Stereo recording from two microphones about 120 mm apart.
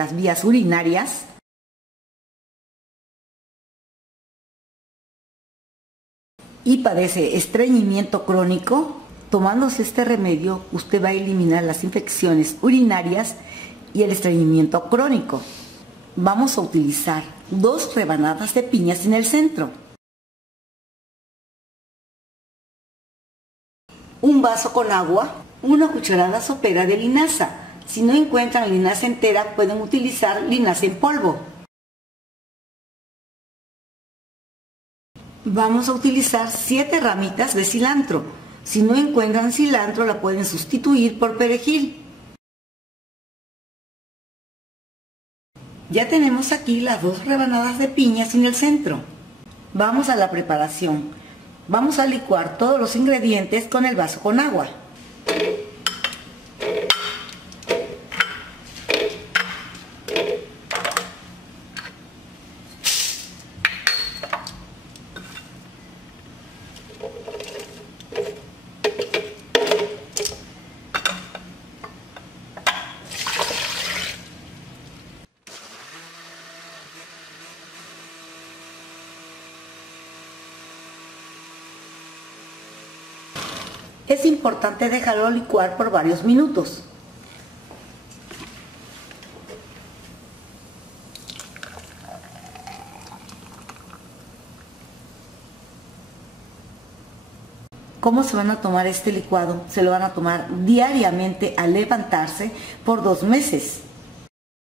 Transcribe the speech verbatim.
las vías urinarias, y padece estreñimiento crónico, tomándose este remedio usted va a eliminar las infecciones urinarias y el estreñimiento crónico. Vamos a utilizar dos rebanadas de piñas en el centro, un vaso con agua, una cucharada sopera de linaza. Si no encuentran linaza entera, pueden utilizar linaza en polvo. Vamos a utilizar siete ramitas de cilantro. Si no encuentran cilantro, la pueden sustituir por perejil. Ya tenemos aquí las dos rebanadas de piñas en el centro. Vamos a la preparación. Vamos a licuar todos los ingredientes con el vaso con agua. Es importante dejarlo licuar por varios minutos. ¿Cómo se van a tomar este licuado? Se lo van a tomar diariamente al levantarse por dos meses.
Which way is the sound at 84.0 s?
40° right (ahead or behind).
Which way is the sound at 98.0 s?
45° right (ahead or behind).